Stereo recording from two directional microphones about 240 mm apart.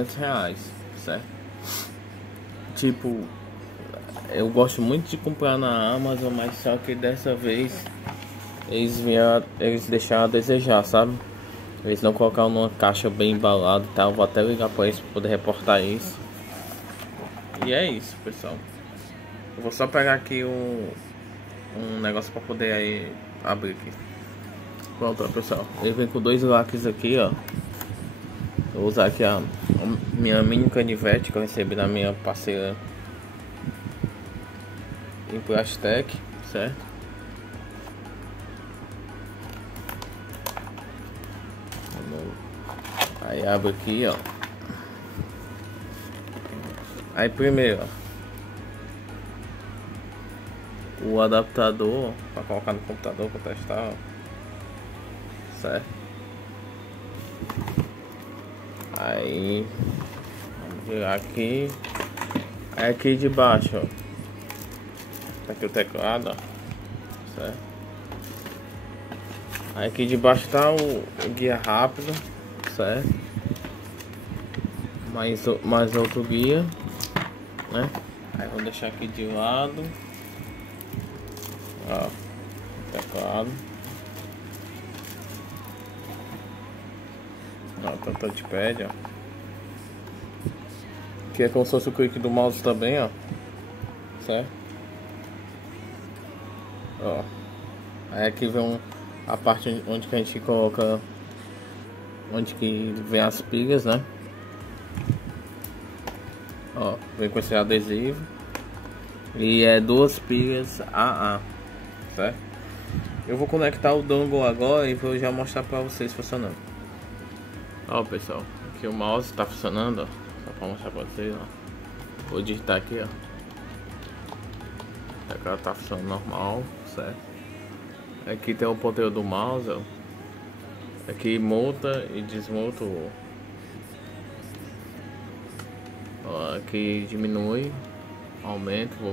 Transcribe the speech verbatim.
reais, certo? Tipo, eu gosto muito de comprar na Amazon, mas só que dessa vez eles vieram, eles deixaram a desejar, sabe? Eles não colocaram numa caixa bem embalada e tal. Vou até ligar para eles para poder reportar isso. E é isso, pessoal. Eu vou só pegar aqui um, um negócio para poder aí abrir aqui. Pronto, pessoal. Ele vem com dois lacres aqui, ó. Vou usar aqui a minha mini canivete que eu recebi da minha parceira em Plastec, certo? Aí abre aqui, ó. Aí primeiro, ó, o adaptador para colocar no computador para testar, ó. Certo? Aí vamos virar aqui. Aí aqui de baixo, ó, tá aqui o teclado, ó. Certo? Aí aqui de baixo tá o, o guia rápido, certo? Mais, mais outro guia, né? Aí vou deixar aqui de lado, ó, o teclado. Ó, tá o touchpad, ó. Que é como se fosse o clique do mouse também, ó. Certo? Ó. Aí aqui vem um, a parte onde que a gente coloca, onde que vem as pilhas, né? Ó, vem com esse adesivo. E é duas pilhas A A, certo? Eu vou conectar o dongle agora e vou já mostrar pra vocês funcionando. Ó, pessoal, aqui o mouse tá funcionando, ó. Só pra mostrar pra vocês, ó. Vou digitar aqui, ó. Aqui tá funcionando normal, certo? Aqui tem o ponteiro do mouse, ó. Aqui monta e desmonta o... Ó, aqui diminui, aumenta,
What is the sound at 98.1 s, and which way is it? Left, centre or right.
Speech, centre.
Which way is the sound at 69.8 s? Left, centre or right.
Centre.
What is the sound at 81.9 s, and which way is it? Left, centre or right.
Speech, centre.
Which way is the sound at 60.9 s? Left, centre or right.
Centre.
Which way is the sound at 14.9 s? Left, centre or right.
Centre.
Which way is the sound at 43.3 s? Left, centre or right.
Centre.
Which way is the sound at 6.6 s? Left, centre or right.
Left.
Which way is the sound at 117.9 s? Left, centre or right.
Centre.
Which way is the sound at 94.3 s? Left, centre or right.
Left.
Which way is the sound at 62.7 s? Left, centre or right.
Centre.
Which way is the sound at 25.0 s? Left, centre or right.
Centre.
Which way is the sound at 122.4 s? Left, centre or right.
Centre.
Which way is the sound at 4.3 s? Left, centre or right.
Centre.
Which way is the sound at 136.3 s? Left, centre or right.
Centre.